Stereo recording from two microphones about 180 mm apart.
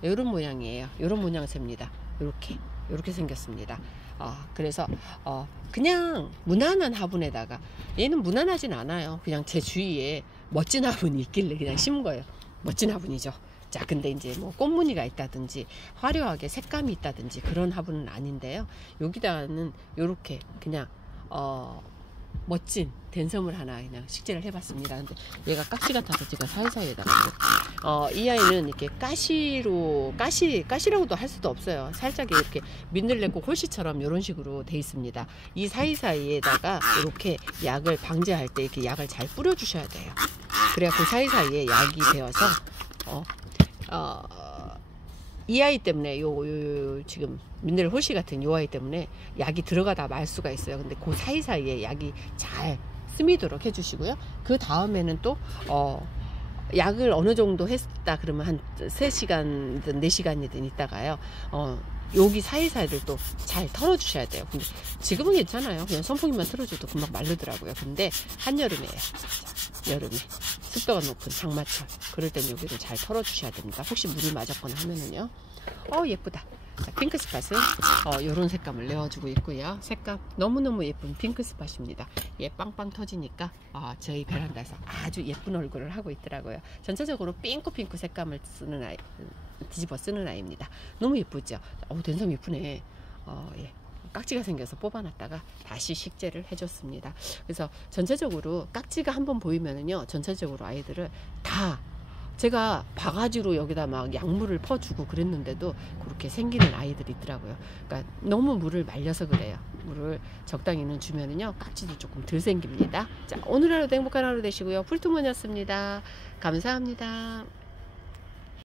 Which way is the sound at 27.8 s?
Centre (ahead or behind).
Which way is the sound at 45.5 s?
5° right (ahead or behind).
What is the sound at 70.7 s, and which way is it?
Speech, 5° right (ahead or behind).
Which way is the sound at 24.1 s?
Centre (ahead or behind).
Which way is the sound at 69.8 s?
10° right (ahead or behind).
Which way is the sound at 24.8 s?
20° right (ahead or behind).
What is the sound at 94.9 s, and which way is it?
Speech, centre (ahead or behind).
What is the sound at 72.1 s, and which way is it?
Speech, 5° right (ahead or behind).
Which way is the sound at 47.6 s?
5° right (ahead or behind).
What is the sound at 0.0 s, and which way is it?
Speech, centre (ahead or behind).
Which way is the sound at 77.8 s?
25° right (ahead or behind).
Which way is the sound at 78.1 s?
5° right (ahead or behind).